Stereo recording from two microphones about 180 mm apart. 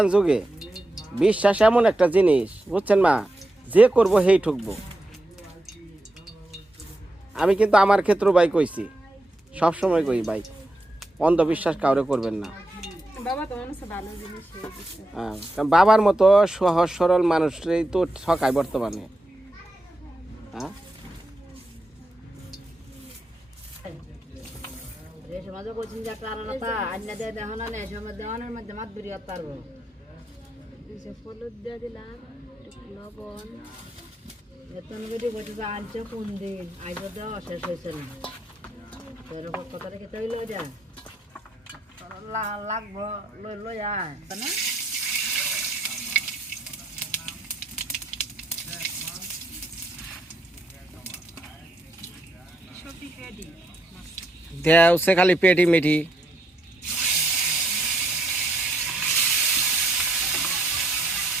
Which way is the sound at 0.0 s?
5° right (ahead or behind).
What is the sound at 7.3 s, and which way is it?
Speech, 5° right (ahead or behind).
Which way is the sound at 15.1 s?
Centre (ahead or behind).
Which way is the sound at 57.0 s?
5° right (ahead or behind).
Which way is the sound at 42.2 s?
40° right (ahead or behind).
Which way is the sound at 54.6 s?
10° left (ahead or behind).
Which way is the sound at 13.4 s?
10° left (ahead or behind).